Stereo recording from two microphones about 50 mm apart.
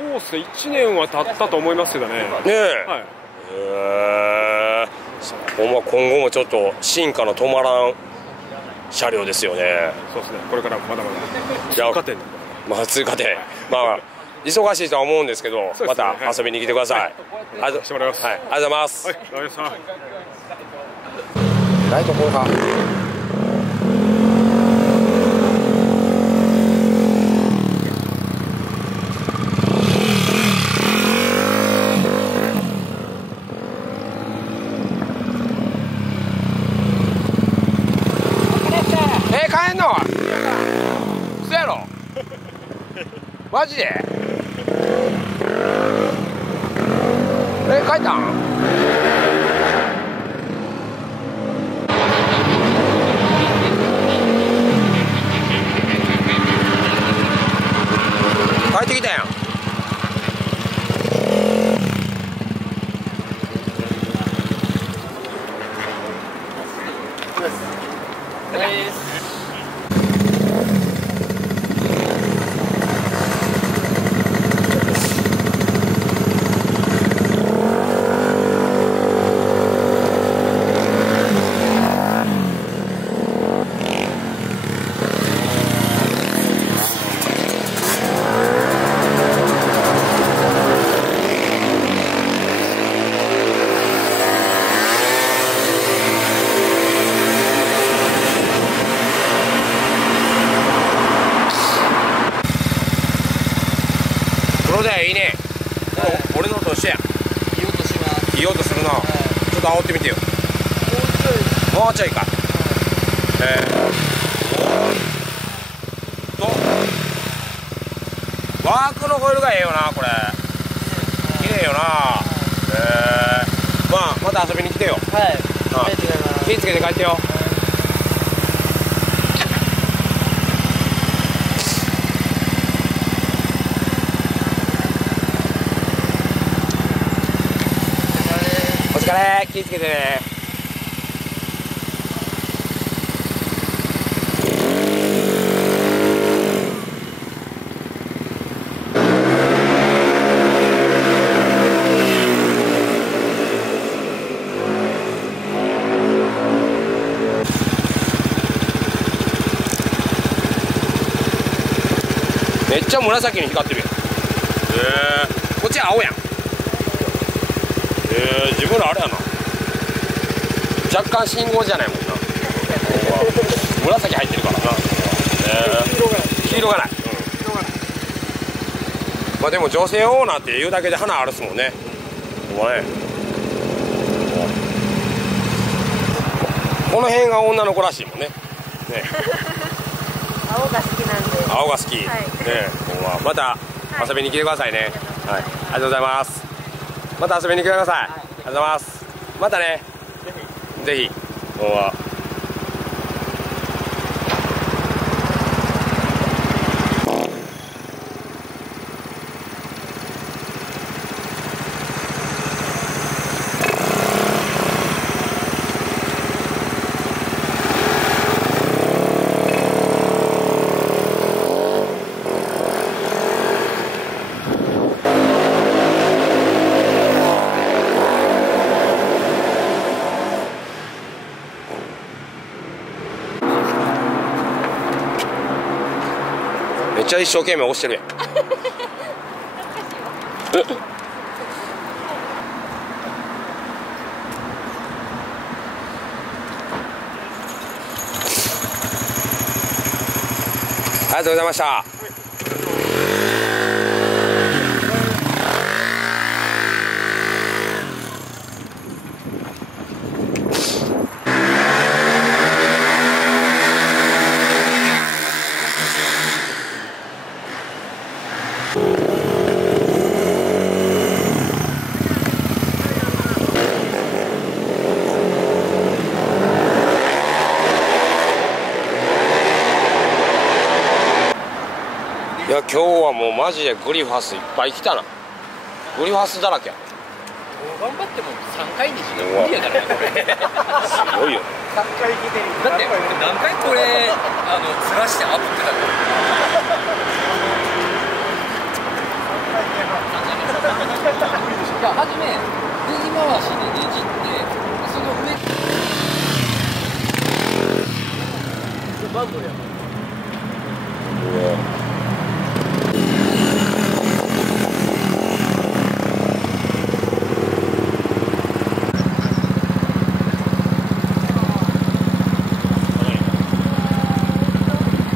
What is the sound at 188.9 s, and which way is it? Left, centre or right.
Speech, centre.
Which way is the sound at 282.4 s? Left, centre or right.
Centre.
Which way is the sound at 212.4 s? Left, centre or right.
Centre.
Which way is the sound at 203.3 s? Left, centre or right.
Centre.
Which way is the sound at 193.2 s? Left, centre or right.
Centre.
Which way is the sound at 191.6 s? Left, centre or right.
Centre.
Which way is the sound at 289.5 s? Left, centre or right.
Left.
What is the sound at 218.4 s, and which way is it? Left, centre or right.
Vehicle, centre.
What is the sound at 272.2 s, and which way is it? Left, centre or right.
Vehicle, centre.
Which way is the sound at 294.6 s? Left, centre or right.
Centre.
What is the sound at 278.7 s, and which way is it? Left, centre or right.
Vehicle, centre.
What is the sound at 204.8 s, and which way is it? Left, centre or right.
Lawn mower, centre.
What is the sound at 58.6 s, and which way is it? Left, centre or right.
Vehicle, centre.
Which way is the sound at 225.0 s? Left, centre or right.
Centre.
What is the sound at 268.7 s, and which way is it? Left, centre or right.
Vehicle, centre.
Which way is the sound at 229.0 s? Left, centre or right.
Centre.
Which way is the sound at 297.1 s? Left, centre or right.
Centre.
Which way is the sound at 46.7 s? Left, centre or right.
Centre.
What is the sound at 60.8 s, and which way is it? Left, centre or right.
Motorcycle, centre.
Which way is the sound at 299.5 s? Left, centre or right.
Centre.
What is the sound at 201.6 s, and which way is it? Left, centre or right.
Speech, centre.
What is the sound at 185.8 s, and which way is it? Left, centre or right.
Vehicle, centre.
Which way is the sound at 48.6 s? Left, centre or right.
Left.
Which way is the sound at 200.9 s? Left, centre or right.
Centre.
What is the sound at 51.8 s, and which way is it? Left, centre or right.
Vehicle, centre.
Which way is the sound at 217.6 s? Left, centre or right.
Centre.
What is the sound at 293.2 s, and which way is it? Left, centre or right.
Speech, left.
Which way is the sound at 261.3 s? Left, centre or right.
Centre.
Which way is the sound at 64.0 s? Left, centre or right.
Centre.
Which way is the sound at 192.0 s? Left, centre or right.
Centre.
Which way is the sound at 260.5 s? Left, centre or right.
Centre.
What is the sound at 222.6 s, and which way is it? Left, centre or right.
Vehicle, centre.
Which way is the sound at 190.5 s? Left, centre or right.
Left.